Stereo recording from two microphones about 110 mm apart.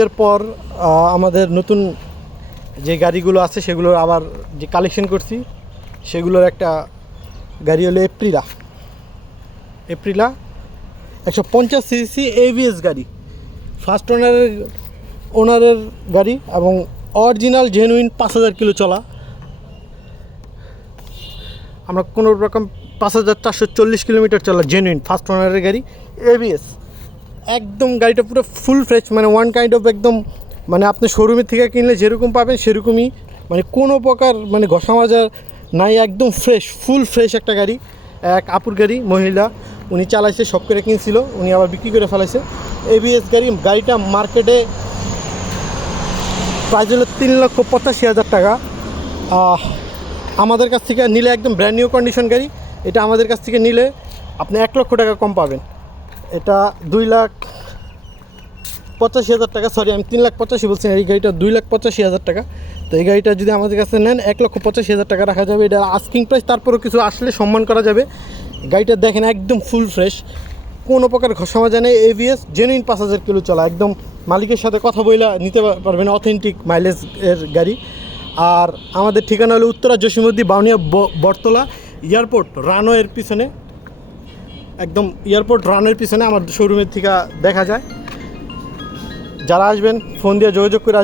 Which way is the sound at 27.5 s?
45° right (ahead or behind).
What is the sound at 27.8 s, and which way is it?
Speech, 20° right (ahead or behind).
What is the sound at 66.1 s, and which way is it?
Speech, 65° right (ahead or behind).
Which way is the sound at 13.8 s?
90° right.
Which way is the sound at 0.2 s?
25° right (ahead or behind).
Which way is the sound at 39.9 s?
45° right (ahead or behind).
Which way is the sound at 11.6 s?
70° right (ahead or behind).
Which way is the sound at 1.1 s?
75° right (ahead or behind).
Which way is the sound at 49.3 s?
60° right (ahead or behind).